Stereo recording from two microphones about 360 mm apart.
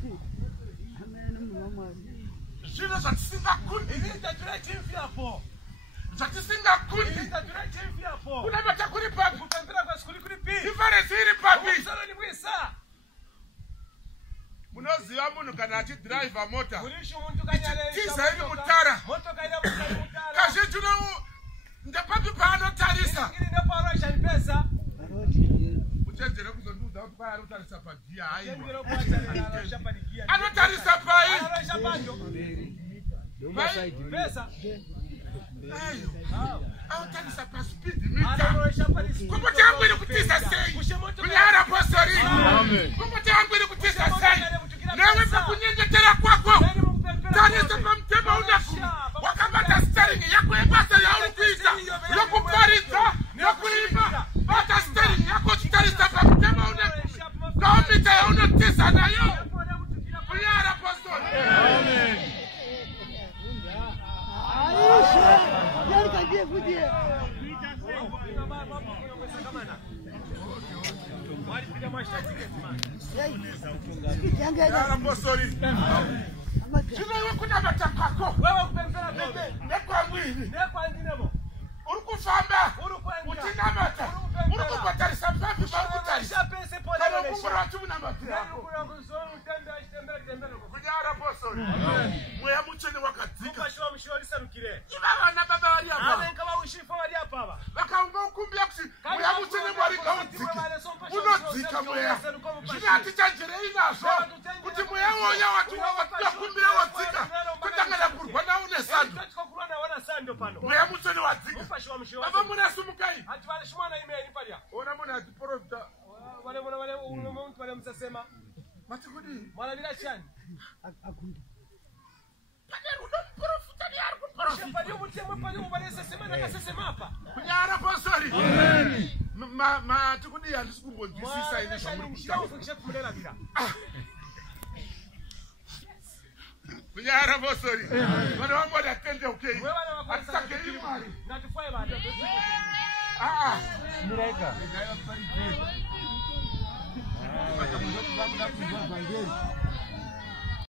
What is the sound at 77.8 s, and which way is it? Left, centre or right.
Speech, centre.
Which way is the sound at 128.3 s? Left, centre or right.
Left.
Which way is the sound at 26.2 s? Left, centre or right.
Centre.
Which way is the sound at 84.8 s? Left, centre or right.
Centre.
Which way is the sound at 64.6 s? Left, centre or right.
Left.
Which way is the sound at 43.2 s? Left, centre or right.
Centre.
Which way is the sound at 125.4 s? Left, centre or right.
Centre.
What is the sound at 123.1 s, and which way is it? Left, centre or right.
Snicker, centre.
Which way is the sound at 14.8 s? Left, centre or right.
Centre.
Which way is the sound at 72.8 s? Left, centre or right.
Left.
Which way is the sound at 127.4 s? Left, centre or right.
Centre.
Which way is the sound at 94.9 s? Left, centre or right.
Centre.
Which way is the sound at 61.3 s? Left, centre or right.
Left.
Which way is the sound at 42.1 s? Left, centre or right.
Left.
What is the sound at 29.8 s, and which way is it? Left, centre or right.
Speech, centre.